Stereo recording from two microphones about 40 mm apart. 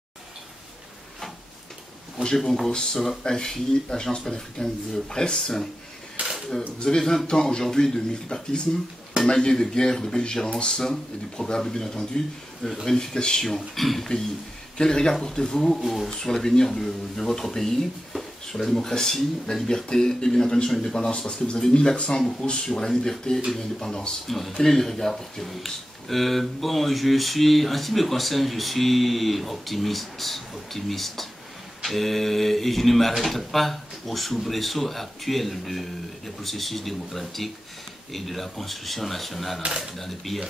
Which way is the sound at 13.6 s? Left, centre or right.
Centre.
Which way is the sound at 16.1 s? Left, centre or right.
Centre.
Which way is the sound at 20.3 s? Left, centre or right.
Centre.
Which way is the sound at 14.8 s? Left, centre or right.
Centre.